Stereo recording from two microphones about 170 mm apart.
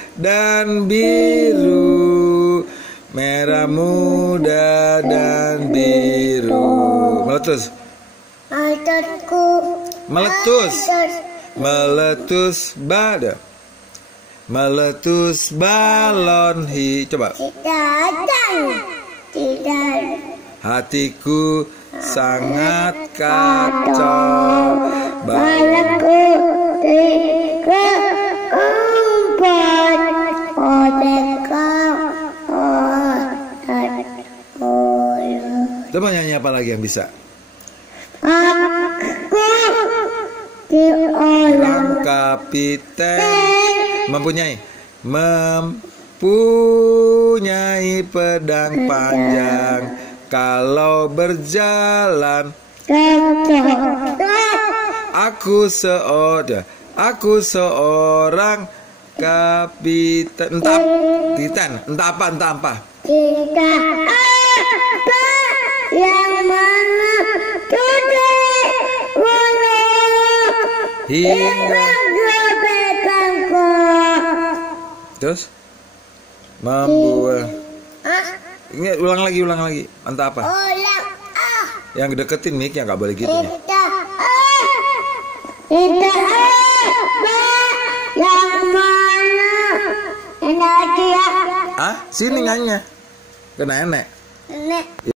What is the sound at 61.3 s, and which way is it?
Mantra, 40° left (ahead or behind).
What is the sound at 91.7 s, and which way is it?
Speech, 20° left (ahead or behind).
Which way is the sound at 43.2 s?
20° left (ahead or behind).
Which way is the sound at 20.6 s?
40° left (ahead or behind).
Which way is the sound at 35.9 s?
45° left (ahead or behind).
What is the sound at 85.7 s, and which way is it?
Goat, 10° left (ahead or behind).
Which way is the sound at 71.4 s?
10° left (ahead or behind).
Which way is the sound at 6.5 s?
5° left (ahead or behind).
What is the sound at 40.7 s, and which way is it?
Child singing, 15° left (ahead or behind).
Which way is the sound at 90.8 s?
5° right (ahead or behind).